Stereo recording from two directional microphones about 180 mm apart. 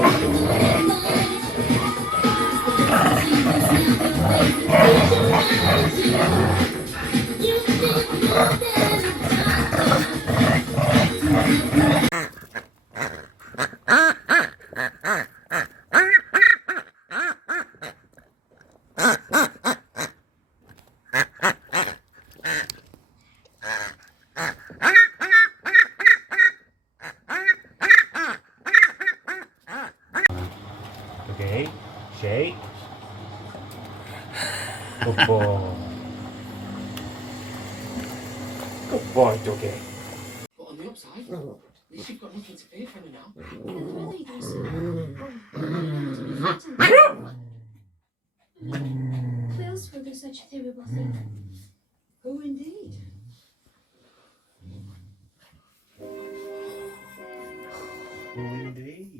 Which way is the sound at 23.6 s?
20° left (ahead or behind).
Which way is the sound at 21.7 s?
25° left (ahead or behind).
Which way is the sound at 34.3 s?
5° left (ahead or behind).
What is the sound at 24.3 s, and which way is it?
Quack, 5° left (ahead or behind).